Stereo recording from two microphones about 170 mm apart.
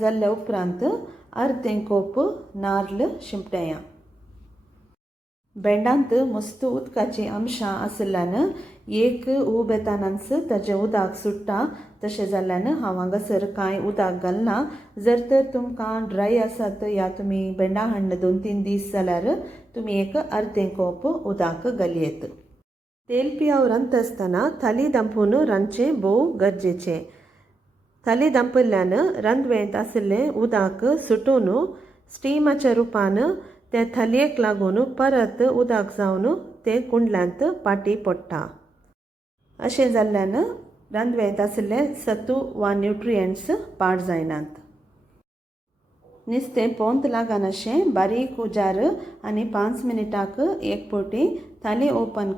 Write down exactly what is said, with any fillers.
जाल्या उपरांत अर्दें कोप नाल्ल शिंपटायां. बेंडांत मस्त उदकाची अंशां आसल्यान एक उब येतानाच ताजें उदक सुट्टा. तशें जाल्यान हांव हांगासर कांय उदक घालना. जर तर तुमकां ड्राय आसात या तुमी बेंडां हाडून दोन तीन दीस जाल्यार तुमी एक अर्दें कोप उदक घालयेत. तेल पियाव रांदता आसतना थाली दांपून रांदचें भोव गरजेचें. थाली दांपल्ल्यान रांदवेंत आशिल्लें उदक सुटून स्टिमाच्या रुपान त्या थालयेक लागून परत उदक जावन तें कुंडल्यांत पाटी पडटा. अशें जाल्ल्यान रांदवेंत आशिल्लें सत्व वा न्युट्रियंट्स पाड जायनात. नुस्तें पोंत लागनाशें बारीक उजार आनी पांच मिनटाक एक पावटी थाली ओपन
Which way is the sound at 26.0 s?
10° right (ahead or behind).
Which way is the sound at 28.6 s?
Centre (ahead or behind).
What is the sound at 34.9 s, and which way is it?
A woman's voice, 5° right (ahead or behind).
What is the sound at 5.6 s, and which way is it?
A woman's voice, centre (ahead or behind).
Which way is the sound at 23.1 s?
10° right (ahead or behind).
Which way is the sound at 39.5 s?
10° right (ahead or behind).